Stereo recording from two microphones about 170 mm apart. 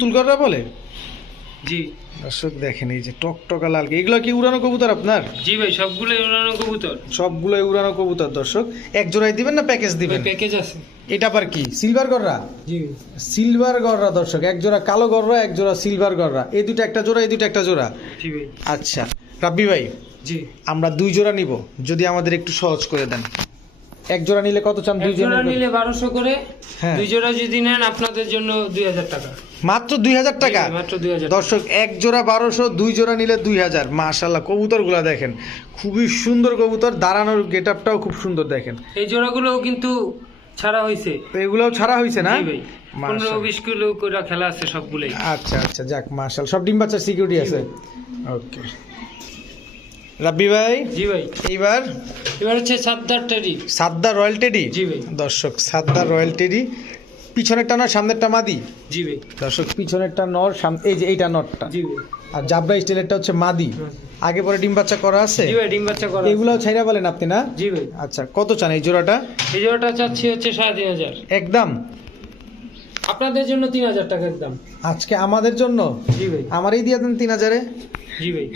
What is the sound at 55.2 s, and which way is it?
Speech, 35° left (ahead or behind).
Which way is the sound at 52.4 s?
55° right (ahead or behind).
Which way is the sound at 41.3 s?
10° right (ahead or behind).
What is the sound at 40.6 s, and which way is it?
A man's voice, 30° right (ahead or behind).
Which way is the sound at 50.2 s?
15° left (ahead or behind).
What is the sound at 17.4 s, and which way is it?
A man's voice, 30° left (ahead or behind).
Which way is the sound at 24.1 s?
15° left (ahead or behind).